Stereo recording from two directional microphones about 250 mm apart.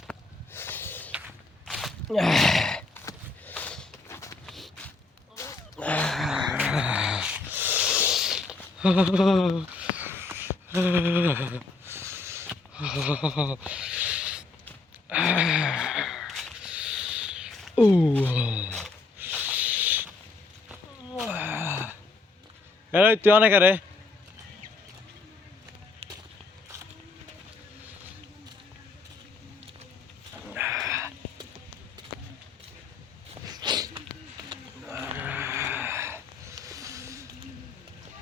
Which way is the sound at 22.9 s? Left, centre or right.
Centre.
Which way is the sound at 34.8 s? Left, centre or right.
Centre.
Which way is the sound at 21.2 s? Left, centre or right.
Centre.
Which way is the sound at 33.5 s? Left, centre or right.
Centre.